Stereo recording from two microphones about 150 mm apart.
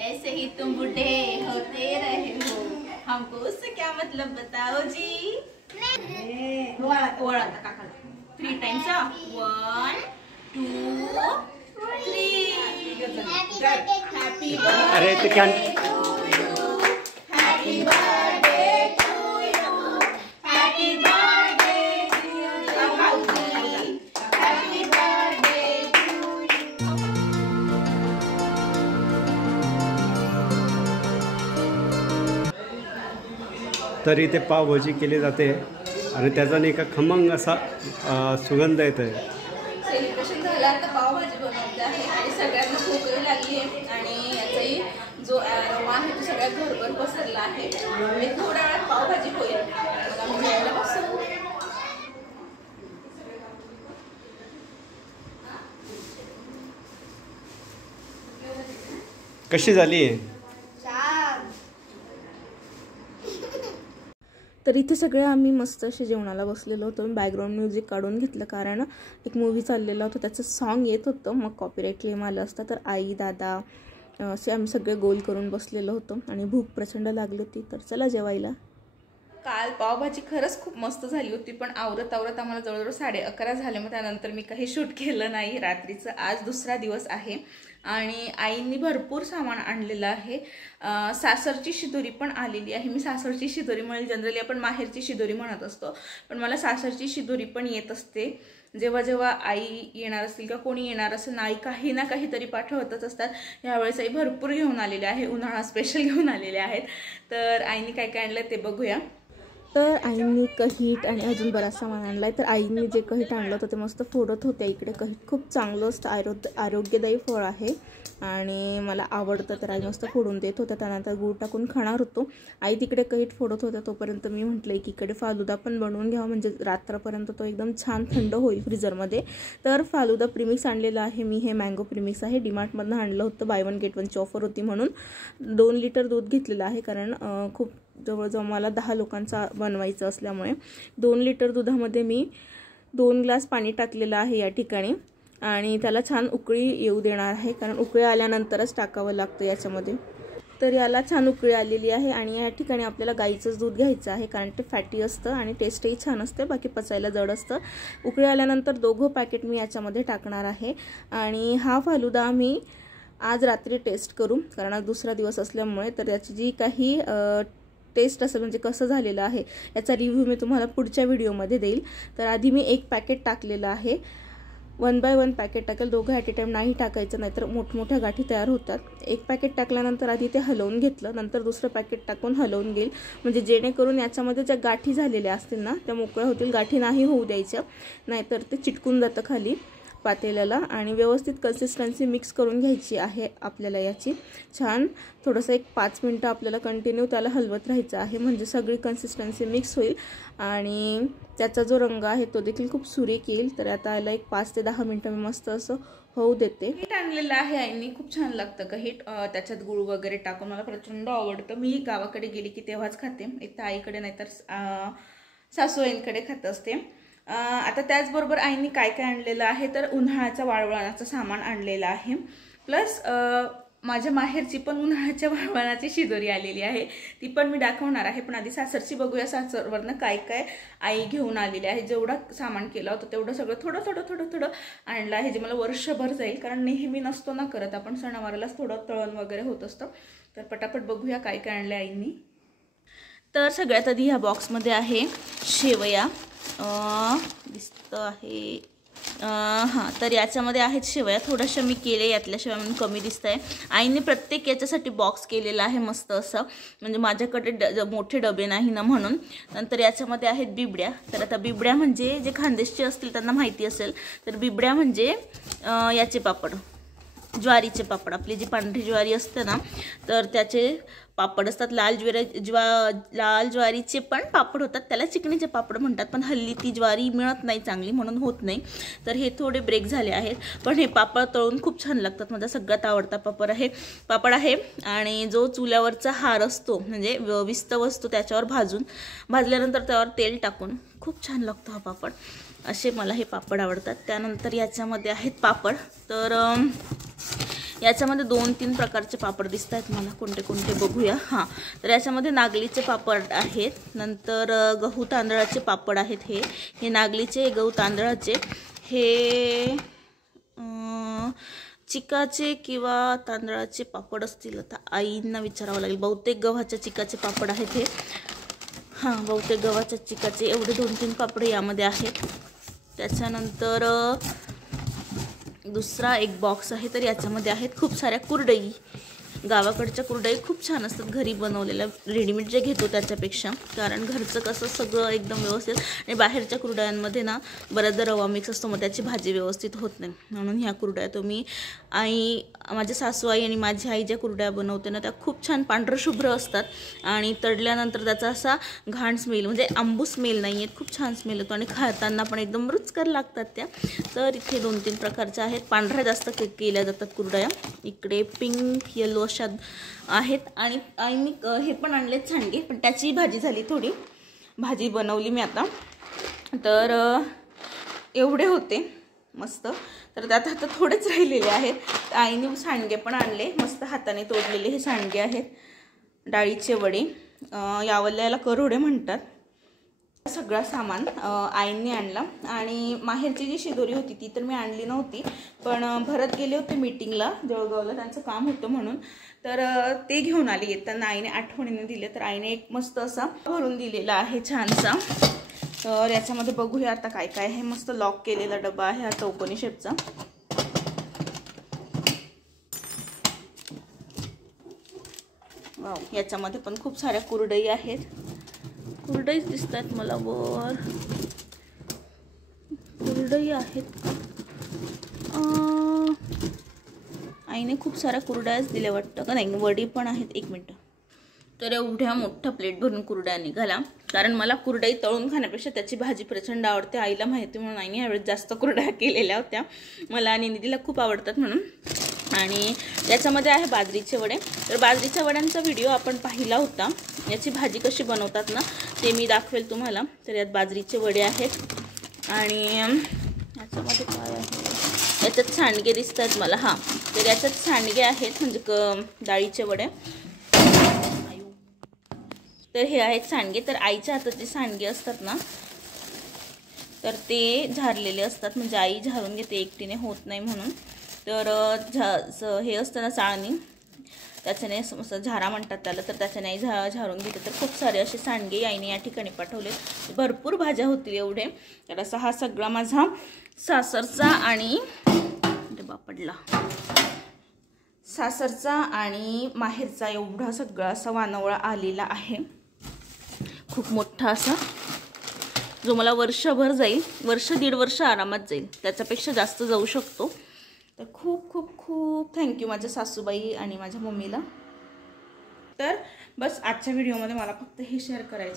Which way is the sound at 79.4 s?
5° right (ahead or behind).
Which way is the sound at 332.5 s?
Centre (ahead or behind).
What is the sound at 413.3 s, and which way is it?
Speech, 15° right (ahead or behind).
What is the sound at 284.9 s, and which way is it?
Speech, centre (ahead or behind).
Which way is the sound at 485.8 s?
Centre (ahead or behind).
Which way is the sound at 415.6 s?
20° right (ahead or behind).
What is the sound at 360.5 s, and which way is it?
A woman's voice, 35° right (ahead or behind).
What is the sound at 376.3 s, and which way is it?
A woman's voice, centre (ahead or behind).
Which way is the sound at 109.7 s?
20° left (ahead or behind).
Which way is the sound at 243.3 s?
5° right (ahead or behind).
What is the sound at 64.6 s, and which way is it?
A woman's voice, 20° left (ahead or behind).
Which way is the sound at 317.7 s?
5° right (ahead or behind).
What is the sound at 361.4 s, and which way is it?
A woman's voice, 50° right (ahead or behind).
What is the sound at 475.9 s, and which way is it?
Speech, 5° right (ahead or behind).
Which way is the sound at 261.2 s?
10° right (ahead or behind).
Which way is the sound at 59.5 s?
5° left (ahead or behind).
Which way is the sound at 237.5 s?
5° right (ahead or behind).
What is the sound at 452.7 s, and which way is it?
A woman's voice, 5° right (ahead or behind).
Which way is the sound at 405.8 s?
Centre (ahead or behind).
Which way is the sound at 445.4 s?
5° left (ahead or behind).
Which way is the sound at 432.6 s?
5° left (ahead or behind).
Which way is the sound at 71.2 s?
15° left (ahead or behind).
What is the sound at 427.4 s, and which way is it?
A woman's voice, 5° left (ahead or behind).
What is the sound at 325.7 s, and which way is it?
Speech, centre (ahead or behind).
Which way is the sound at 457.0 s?
Centre (ahead or behind).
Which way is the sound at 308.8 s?
Centre (ahead or behind).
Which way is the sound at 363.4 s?
20° right (ahead or behind).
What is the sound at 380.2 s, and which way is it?
A woman's voice, 5° right (ahead or behind).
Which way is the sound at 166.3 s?
20° left (ahead or behind).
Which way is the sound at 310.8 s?
5° right (ahead or behind).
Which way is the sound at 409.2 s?
5° right (ahead or behind).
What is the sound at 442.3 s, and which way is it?
Speech, 15° right (ahead or behind).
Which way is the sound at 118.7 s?
20° left (ahead or behind).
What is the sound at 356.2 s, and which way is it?
A woman's voice, 10° left (ahead or behind).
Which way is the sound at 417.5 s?
Centre (ahead or behind).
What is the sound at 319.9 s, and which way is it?
Speech, 10° right (ahead or behind).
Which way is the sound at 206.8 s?
5° right (ahead or behind).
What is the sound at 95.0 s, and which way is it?
A woman's voice, 5° right (ahead or behind).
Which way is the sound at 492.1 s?
5° right (ahead or behind).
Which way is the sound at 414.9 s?
10° right (ahead or behind).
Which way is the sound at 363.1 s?
35° right (ahead or behind).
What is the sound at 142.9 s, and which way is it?
A woman's voice, 15° left (ahead or behind).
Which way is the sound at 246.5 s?
15° left (ahead or behind).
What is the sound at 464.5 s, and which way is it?
A woman's voice, centre (ahead or behind).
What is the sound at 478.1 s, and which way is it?
A woman's voice, centre (ahead or behind).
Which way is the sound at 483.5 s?
Centre (ahead or behind).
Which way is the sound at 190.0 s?
20° left (ahead or behind).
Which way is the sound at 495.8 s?
Centre (ahead or behind).